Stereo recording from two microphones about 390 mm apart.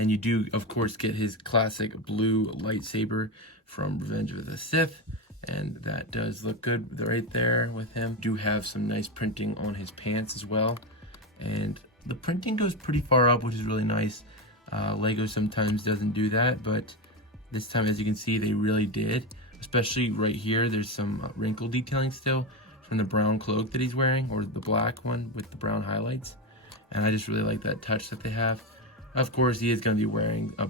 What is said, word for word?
And you do, of course, get his classic blue lightsaber from Revenge of the Sith. And that does look good right there with him. Do have some nice printing on his pants as well. And the printing goes pretty far up, which is really nice. Uh, Lego sometimes doesn't do that, but this time, as you can see, they really did. Especially right here, there's some wrinkle detailing still from the brown cloak that he's wearing, or the black one with the brown highlights. And I just really like that touch that they have. Of course, he is going to be wearing a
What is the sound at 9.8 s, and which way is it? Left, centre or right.
Speech, centre.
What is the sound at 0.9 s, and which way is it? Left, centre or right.
Speech, centre.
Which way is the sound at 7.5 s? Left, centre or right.
Left.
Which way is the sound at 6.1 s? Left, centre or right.
Centre.